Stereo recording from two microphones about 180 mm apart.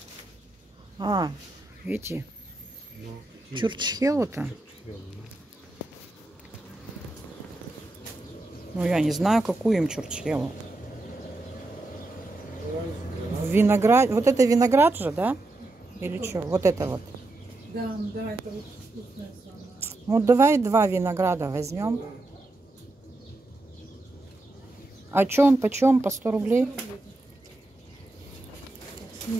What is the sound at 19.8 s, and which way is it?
Speech, 15° right (ahead or behind).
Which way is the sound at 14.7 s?
10° right (ahead or behind).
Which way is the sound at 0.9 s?
25° right (ahead or behind).